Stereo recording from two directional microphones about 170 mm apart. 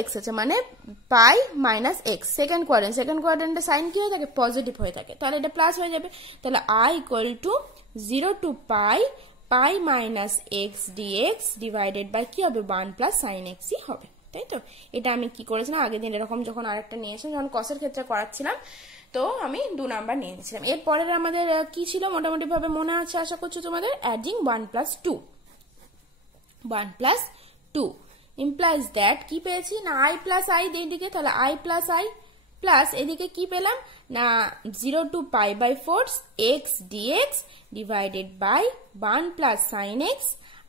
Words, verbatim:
x আছে মানে পাই minus x second quadrant second কোয়াড্রেন্টে sign কি হয়ে থাকে পজিটিভ হয়ে থাকে তাহলে এটা প্লাস হয়ে যাবে তাহলে i equal to zero two pi pi minus x dx divided by কি হবে ওয়ান প্লাস সাইন এক্সই হবে তাই তো এটা আমি কি করেছিলাম আগের দিন এরকম যখন আরেকটা নিয়েছিলাম যখন কসের ক্ষেত্রে করাচ্ছিলাম তো আমি দু নাম্বার নিয়ে নিয়েছিলাম এরপরে আমাদের কি ছিল মোটামুটি ভাবে মনে আছে আশা করছি তোমাদের adding one plus two one plus two implies that কি পেয়েছি না i প্লাস i এইদিকে তাহলে i প্লাস i প্লাস এদিকে কি পেলাম না zero two pi by four x dx divided by one plus sin x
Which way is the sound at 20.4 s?
20° right (ahead or behind).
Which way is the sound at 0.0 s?
20° right (ahead or behind).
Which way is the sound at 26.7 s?
35° right (ahead or behind).